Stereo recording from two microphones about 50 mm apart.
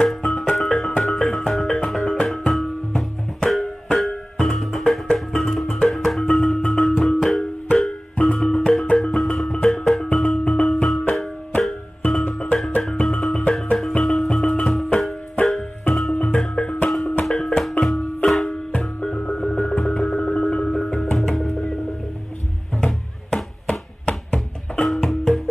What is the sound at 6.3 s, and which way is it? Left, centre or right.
Music, centre.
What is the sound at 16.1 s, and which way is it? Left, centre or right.
Music, left.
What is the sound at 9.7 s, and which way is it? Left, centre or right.
Music, centre.